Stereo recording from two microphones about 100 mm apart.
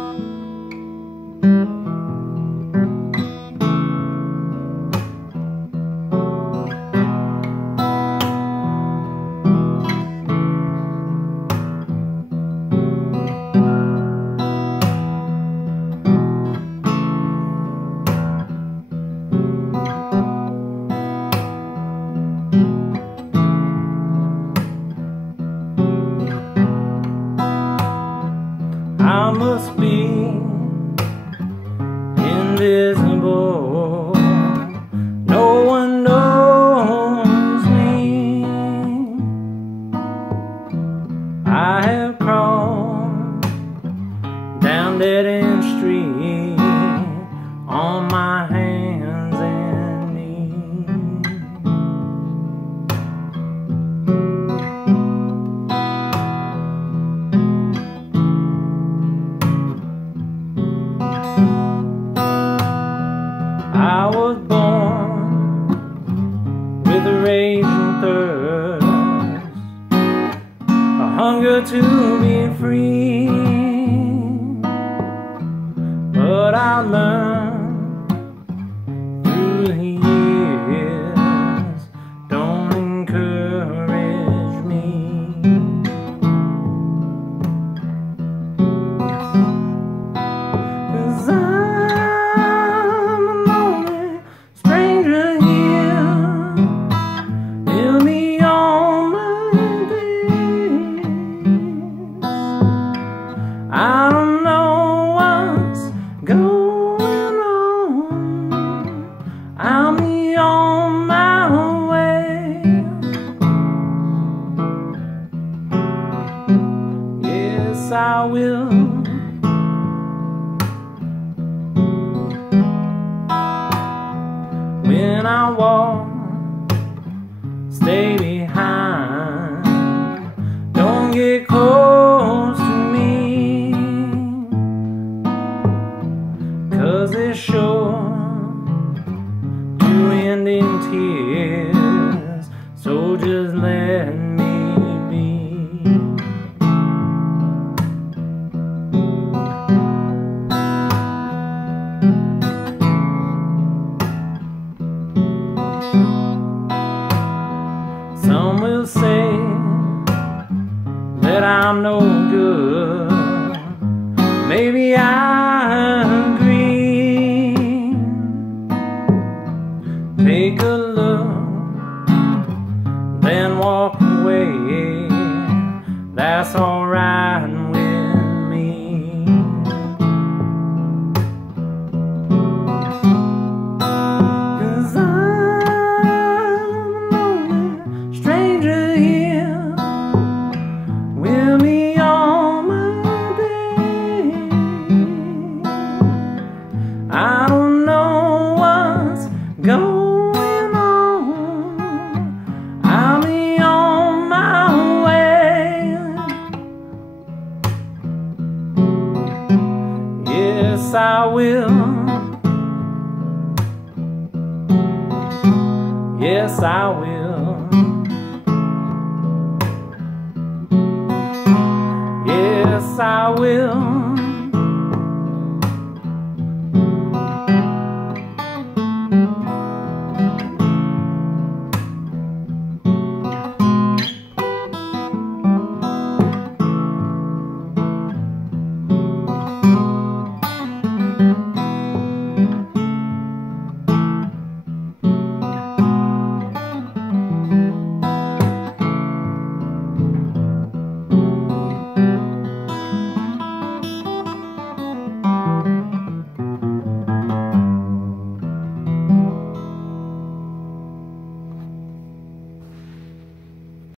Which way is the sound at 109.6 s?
Centre (ahead or behind).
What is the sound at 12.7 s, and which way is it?
Music, 35° right (ahead or behind).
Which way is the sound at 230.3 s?
45° right (ahead or behind).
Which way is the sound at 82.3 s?
Centre (ahead or behind).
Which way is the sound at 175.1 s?
20° right (ahead or behind).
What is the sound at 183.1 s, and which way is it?
Guitar, 10° right (ahead or behind).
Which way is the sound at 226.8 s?
15° right (ahead or behind).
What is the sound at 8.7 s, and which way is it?
Music, 50° right (ahead or behind).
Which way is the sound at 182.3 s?
20° right (ahead or behind).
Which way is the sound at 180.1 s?
35° right (ahead or behind).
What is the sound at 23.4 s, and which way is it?
Music, 30° right (ahead or behind).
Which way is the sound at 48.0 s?
5° right (ahead or behind).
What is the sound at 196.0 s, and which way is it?
Music, 15° right (ahead or behind).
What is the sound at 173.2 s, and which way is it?
Music, centre (ahead or behind).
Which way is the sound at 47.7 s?
5° right (ahead or behind).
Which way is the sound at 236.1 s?
20° right (ahead or behind).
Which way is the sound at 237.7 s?
30° right (ahead or behind).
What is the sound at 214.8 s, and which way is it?
Music, 25° right (ahead or behind).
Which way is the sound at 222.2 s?
10° right (ahead or behind).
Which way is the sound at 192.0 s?
Centre (ahead or behind).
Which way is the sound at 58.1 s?
35° right (ahead or behind).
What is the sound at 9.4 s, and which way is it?
Music, 30° right (ahead or behind).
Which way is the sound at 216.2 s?
Centre (ahead or behind).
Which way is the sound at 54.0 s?
20° right (ahead or behind).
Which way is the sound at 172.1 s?
20° right (ahead or behind).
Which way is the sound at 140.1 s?
Centre (ahead or behind).